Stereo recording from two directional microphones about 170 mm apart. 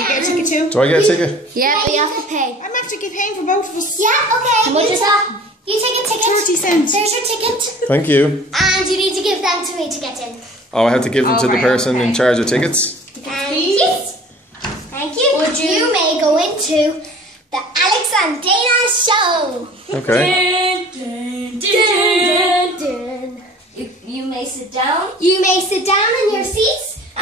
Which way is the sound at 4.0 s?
45° right (ahead or behind).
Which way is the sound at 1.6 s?
50° right (ahead or behind).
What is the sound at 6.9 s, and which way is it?
Speech, 35° right (ahead or behind).